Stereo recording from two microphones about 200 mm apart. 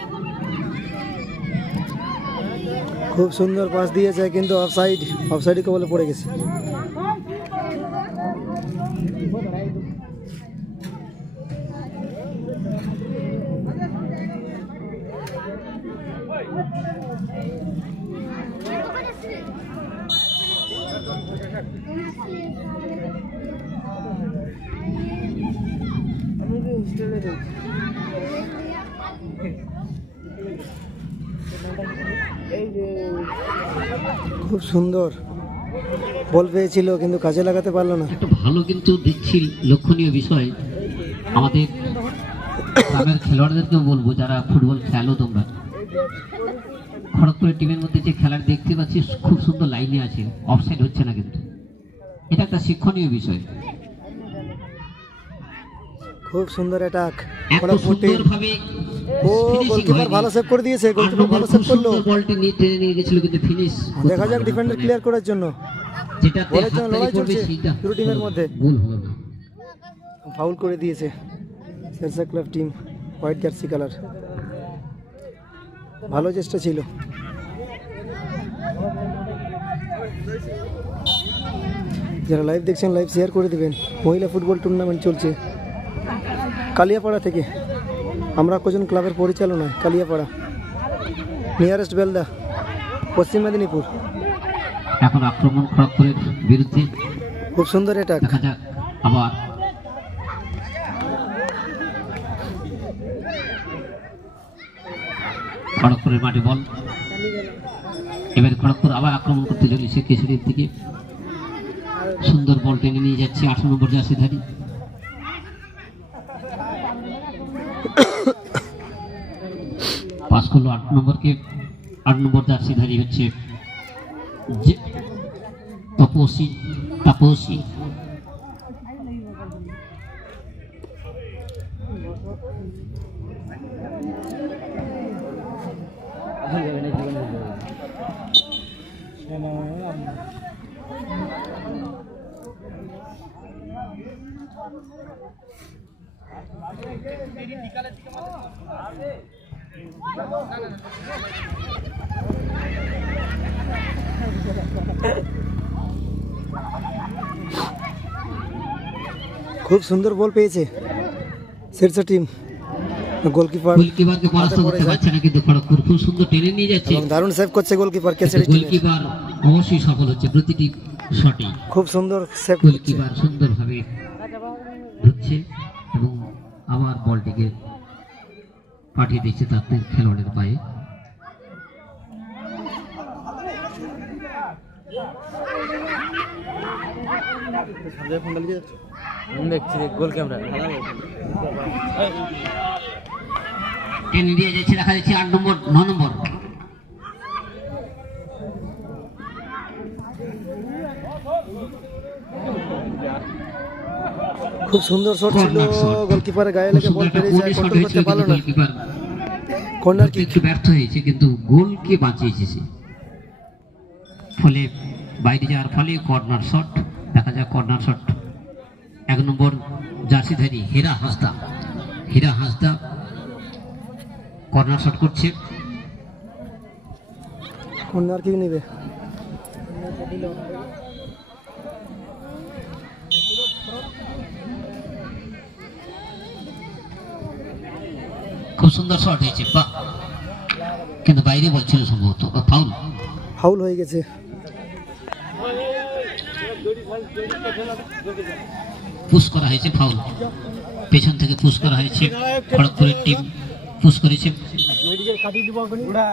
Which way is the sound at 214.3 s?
40° left (ahead or behind).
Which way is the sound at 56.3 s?
Centre (ahead or behind).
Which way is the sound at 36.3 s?
Centre (ahead or behind).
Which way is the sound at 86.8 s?
5° right (ahead or behind).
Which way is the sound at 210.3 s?
45° left (ahead or behind).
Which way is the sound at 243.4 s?
15° left (ahead or behind).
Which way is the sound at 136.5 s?
50° right (ahead or behind).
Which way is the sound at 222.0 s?
55° left (ahead or behind).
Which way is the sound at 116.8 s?
35° left (ahead or behind).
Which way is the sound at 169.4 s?
55° left (ahead or behind).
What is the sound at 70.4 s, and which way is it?
Speech, centre (ahead or behind).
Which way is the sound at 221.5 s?
25° left (ahead or behind).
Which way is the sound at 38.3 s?
40° left (ahead or behind).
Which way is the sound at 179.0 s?
60° left (ahead or behind).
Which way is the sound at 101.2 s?
60° left (ahead or behind).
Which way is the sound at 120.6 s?
25° left (ahead or behind).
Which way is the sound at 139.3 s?
35° right (ahead or behind).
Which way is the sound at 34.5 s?
5° right (ahead or behind).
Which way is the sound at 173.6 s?
55° left (ahead or behind).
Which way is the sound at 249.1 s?
45° left (ahead or behind).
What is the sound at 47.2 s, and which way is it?
A man's voice, 10° left (ahead or behind).